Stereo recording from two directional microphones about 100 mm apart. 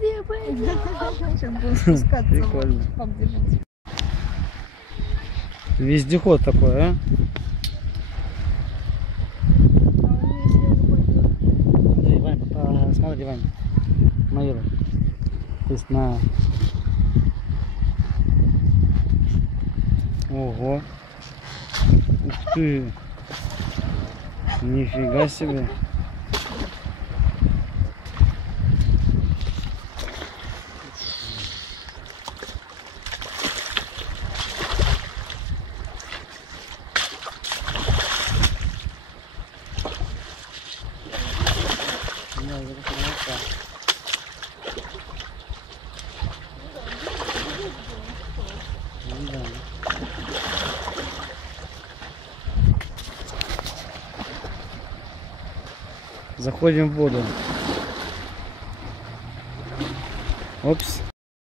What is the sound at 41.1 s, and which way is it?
Bird, 15° right (ahead or behind).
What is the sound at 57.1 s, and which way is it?
Boat, 45° right (ahead or behind).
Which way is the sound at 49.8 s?
20° right (ahead or behind).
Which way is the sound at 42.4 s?
5° right (ahead or behind).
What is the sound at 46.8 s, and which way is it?
Boat, 5° right (ahead or behind).